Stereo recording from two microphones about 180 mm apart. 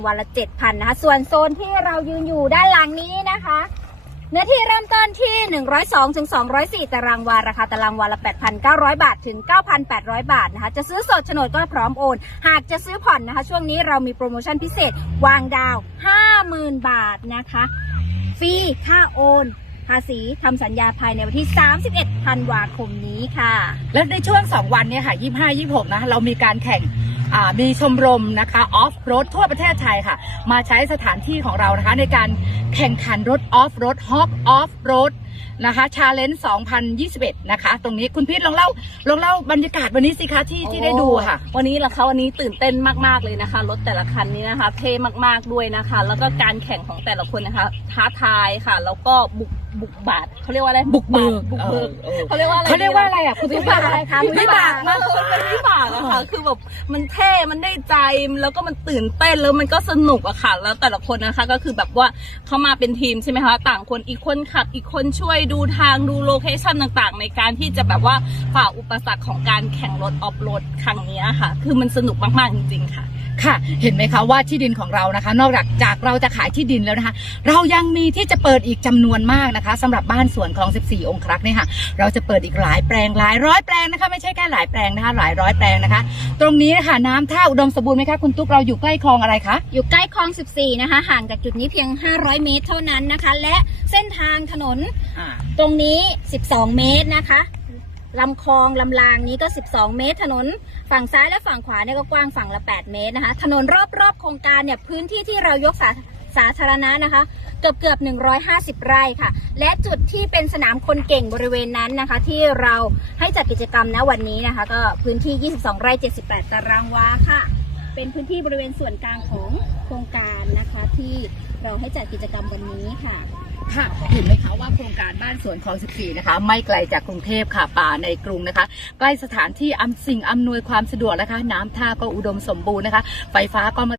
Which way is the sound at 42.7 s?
15° right (ahead or behind).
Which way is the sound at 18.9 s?
50° left (ahead or behind).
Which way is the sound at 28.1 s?
40° right (ahead or behind).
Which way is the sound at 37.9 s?
5° right (ahead or behind).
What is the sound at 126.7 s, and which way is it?
Speech, 15° left (ahead or behind).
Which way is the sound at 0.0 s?
10° left (ahead or behind).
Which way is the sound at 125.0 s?
50° left (ahead or behind).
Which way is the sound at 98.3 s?
35° right (ahead or behind).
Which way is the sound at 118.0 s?
35° left (ahead or behind).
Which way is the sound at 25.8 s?
10° right (ahead or behind).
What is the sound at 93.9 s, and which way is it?
A woman's voice, 75° right (ahead or behind).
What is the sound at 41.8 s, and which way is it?
Speech, 15° right (ahead or behind).